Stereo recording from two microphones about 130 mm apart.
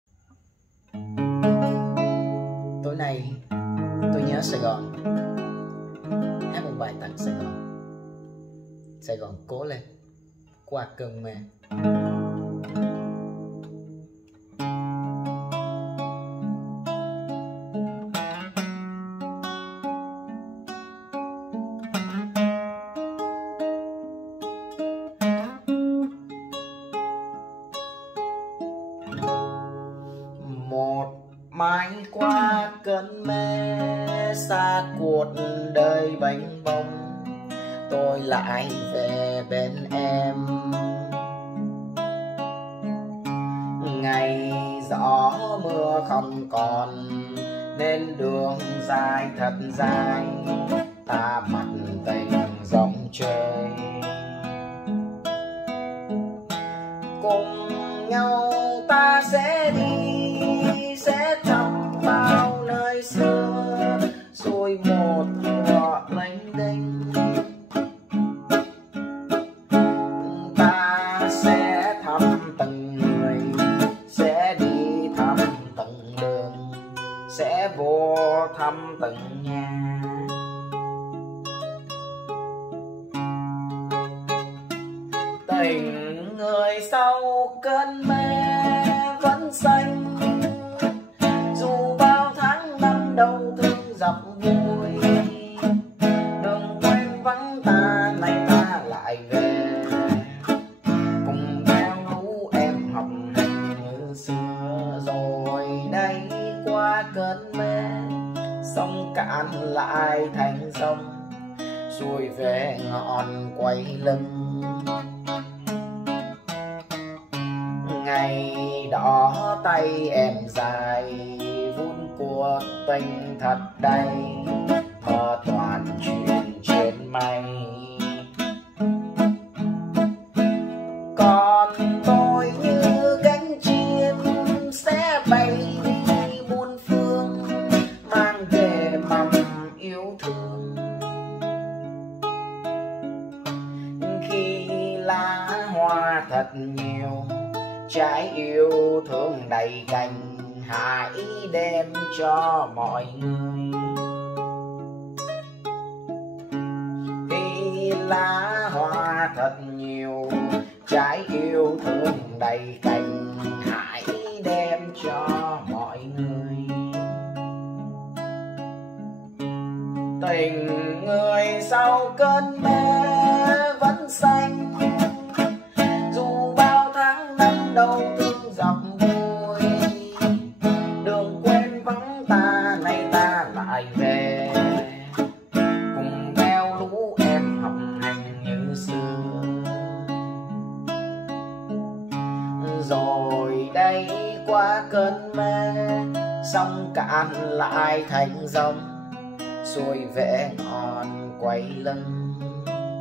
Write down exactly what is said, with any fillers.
Tối nay tôi nhớ Sài Gòn, hát một bài tặng Sài Gòn. Sài Gòn cố lên, qua cơn mê. Một mai qua cơn mê, xa cuộc đời bánh bông, tôi lại về bên em. Ngày gió mưa không còn, nên đường dài thật dài, ta mặt tình dòng chơi. Cùng nhau ta sẽ đi, sẽ thăm bao nơi xưa, rồi một mùa lênh đênh ta sẽ thăm từng người, sẽ đi thăm từng đường, sẽ vô thăm từng nhà. Tình người sau cơn mê vẫn xanh, dù bao tháng năm đau thương dập vui. Đừng quên vắng ta, nay ta lại về, cùng theo lũ em học hành như xưa. Rồi đây qua cơn mê, sông cạn lại thành sông, xuôi về ngọn quay lưng. Ngày đó tay em dài, vun cuộc tình thật đầy, có toàn chuyện trên mây. Còn tôi như cánh chim sẽ bay đi muôn phương, mang về mầm yêu thương. Khi lá hoa thật nhiều, trái yêu thương đầy cành, hãy đem cho mọi người. Khi lá hoa thật nhiều, trái yêu thương đầy cành, hãy đem cho mọi người. Tình người sau cơn mê vẫn xanh, dù bao tháng năm đau thương dọc vui. Đừng quên vắng ta, nay ta lại về, cùng theo lũ em học hành như xưa. Rồi đây qua cơn mê, sông cạn lại thành dòng, xuôi về ngọn quay lưng.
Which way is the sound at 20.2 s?
10° right (ahead or behind).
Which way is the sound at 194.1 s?
15° right (ahead or behind).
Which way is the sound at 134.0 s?
5° right (ahead or behind).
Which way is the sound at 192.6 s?
20° left (ahead or behind).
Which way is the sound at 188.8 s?
15° right (ahead or behind).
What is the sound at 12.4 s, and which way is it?
Music, 10° right (ahead or behind).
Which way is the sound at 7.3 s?
15° right (ahead or behind).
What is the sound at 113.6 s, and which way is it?
Music, 25° left (ahead or behind).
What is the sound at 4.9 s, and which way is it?
Music, 15° right (ahead or behind).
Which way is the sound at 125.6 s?
15° left (ahead or behind).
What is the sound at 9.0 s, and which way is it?
Speech, 25° left (ahead or behind).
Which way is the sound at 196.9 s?
20° left (ahead or behind).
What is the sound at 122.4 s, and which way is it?
Music, 15° left (ahead or behind).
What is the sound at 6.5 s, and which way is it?
Music, 25° left (ahead or behind).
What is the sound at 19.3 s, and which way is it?
Music, 20° right (ahead or behind).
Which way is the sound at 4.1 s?
25° left (ahead or behind).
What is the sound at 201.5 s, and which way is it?
Speech, 20° left (ahead or behind).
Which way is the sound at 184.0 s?
20° left (ahead or behind).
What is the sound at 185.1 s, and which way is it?
Music, 20° right (ahead or behind).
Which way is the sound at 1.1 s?
10° right (ahead or behind).